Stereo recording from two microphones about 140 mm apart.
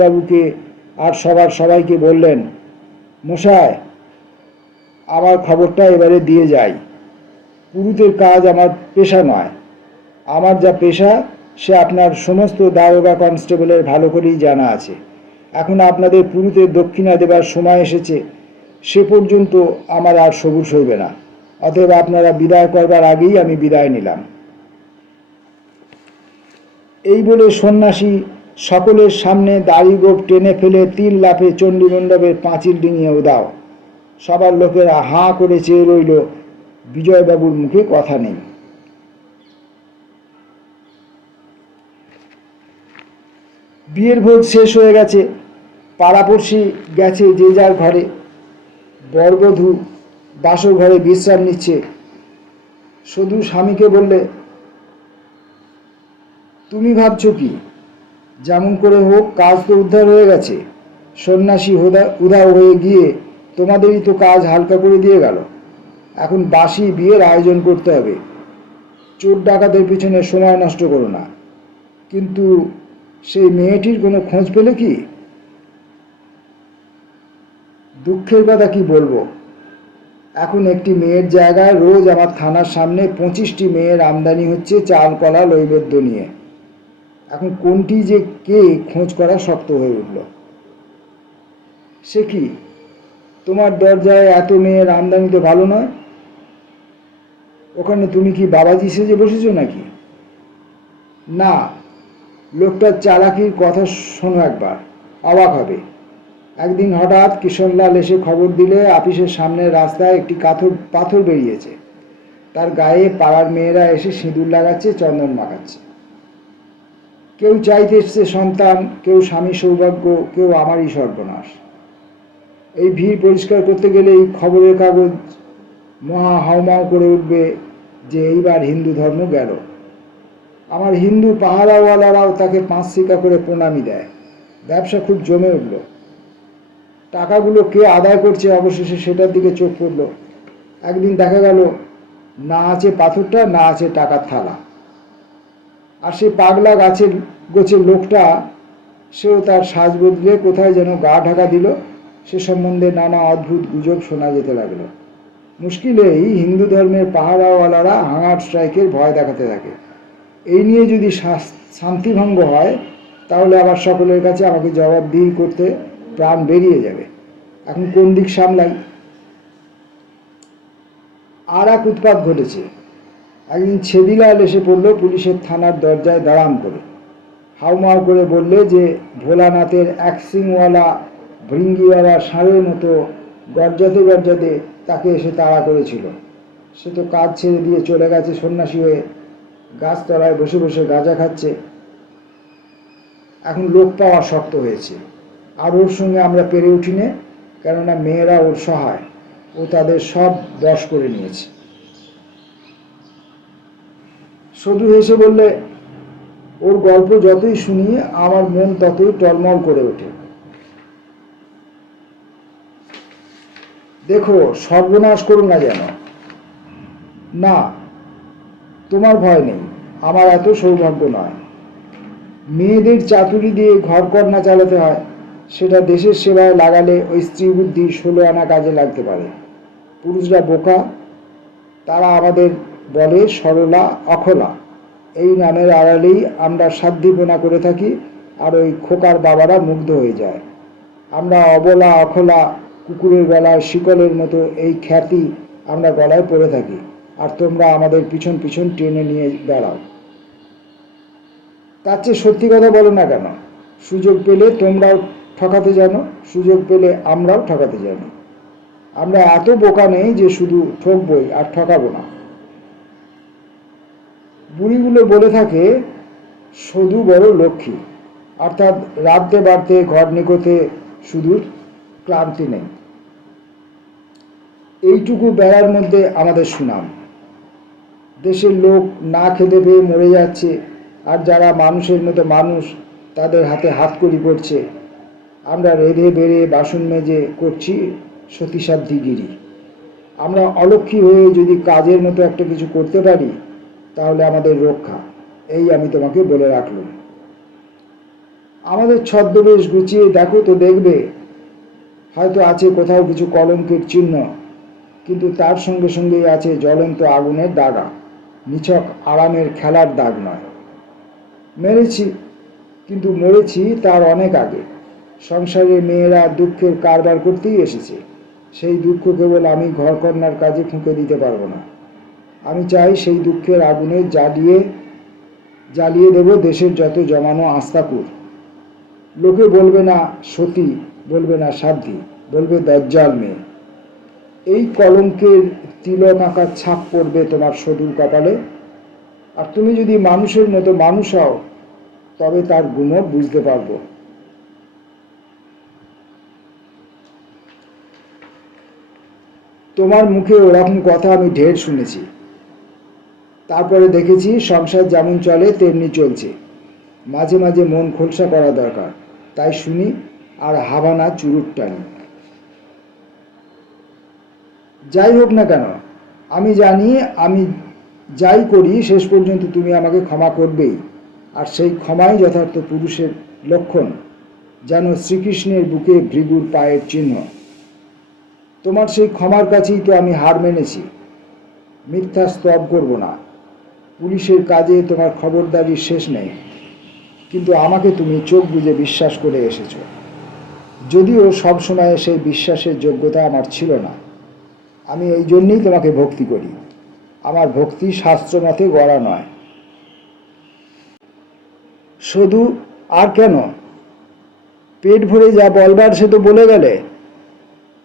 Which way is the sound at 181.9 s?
90° left.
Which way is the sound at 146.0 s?
90° left.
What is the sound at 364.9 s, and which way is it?
A man's voice, 90° left.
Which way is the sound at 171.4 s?
90° left.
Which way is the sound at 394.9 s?
70° left (ahead or behind).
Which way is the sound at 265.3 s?
90° left.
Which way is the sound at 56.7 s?
80° left.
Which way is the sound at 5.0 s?
50° left (ahead or behind).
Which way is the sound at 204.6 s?
90° left.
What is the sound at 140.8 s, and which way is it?
A man's voice, 90° left.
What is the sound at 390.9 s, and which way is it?
Speech, 70° left (ahead or behind).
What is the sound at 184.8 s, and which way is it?
A man's voice, 90° left.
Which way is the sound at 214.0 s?
90° left.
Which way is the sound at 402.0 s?
60° left (ahead or behind).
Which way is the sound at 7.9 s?
55° left (ahead or behind).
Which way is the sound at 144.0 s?
90° left.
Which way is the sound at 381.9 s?
90° left.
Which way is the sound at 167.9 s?
90° left.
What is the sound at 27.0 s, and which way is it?
A man's voice, 60° left (ahead or behind).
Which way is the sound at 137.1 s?
90° left.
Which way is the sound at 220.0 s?
90° left.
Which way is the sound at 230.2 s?
90° left.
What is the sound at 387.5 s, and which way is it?
Speech, 70° left (ahead or behind).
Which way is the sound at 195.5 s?
90° left.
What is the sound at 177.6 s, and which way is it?
A man's voice, 90° left.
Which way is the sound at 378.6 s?
90° left.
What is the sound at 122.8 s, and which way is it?
A man's voice, 90° left.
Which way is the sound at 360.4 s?
90° left.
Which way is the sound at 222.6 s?
90° left.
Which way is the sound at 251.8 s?
90° left.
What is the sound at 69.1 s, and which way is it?
Speech, 90° left.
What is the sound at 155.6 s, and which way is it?
A man's voice, 90° left.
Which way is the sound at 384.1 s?
90° left.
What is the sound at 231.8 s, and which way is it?
Speech, 90° left.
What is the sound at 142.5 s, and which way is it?
A man's voice, 90° left.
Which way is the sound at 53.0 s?
90° left.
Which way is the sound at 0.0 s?
55° left (ahead or behind).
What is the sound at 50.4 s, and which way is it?
Speech, 85° left.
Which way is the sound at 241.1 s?
90° left.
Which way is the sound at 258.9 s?
90° left.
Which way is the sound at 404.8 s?
65° left (ahead or behind).